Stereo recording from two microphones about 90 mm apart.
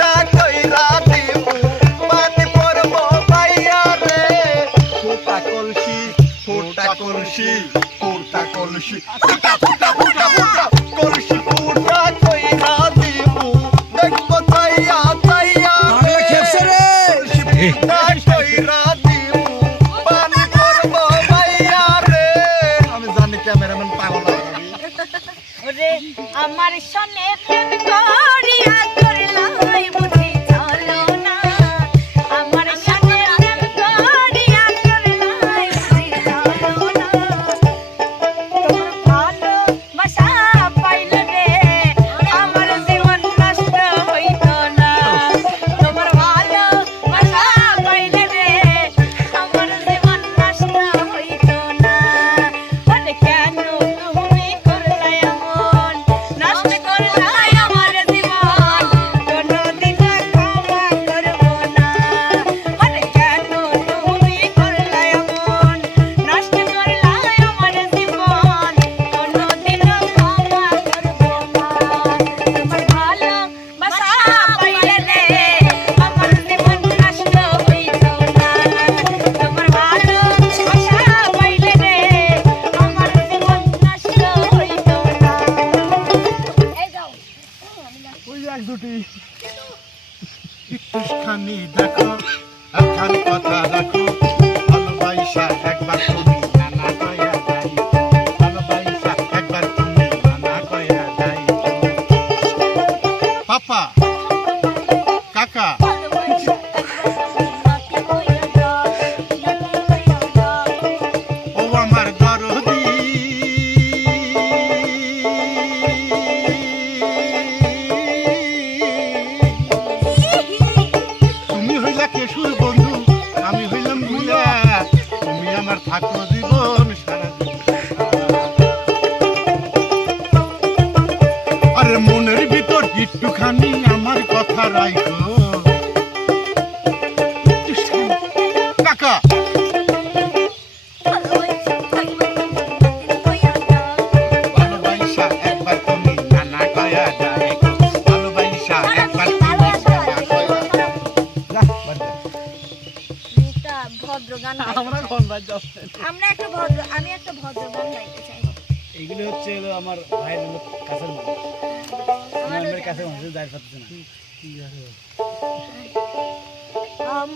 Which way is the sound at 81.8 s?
10° left (ahead or behind).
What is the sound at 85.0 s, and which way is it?
Music, centre (ahead or behind).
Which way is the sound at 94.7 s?
10° right (ahead or behind).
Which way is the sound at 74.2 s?
25° left (ahead or behind).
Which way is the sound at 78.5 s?
5° left (ahead or behind).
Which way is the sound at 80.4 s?
Centre (ahead or behind).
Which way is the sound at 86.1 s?
10° right (ahead or behind).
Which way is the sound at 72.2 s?
5° left (ahead or behind).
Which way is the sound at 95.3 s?
10° left (ahead or behind).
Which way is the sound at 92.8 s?
5° right (ahead or behind).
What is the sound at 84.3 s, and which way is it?
Music, 5° left (ahead or behind).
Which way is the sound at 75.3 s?
10° left (ahead or behind).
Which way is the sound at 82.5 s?
5° right (ahead or behind).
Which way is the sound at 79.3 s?
20° left (ahead or behind).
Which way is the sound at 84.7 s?
15° left (ahead or behind).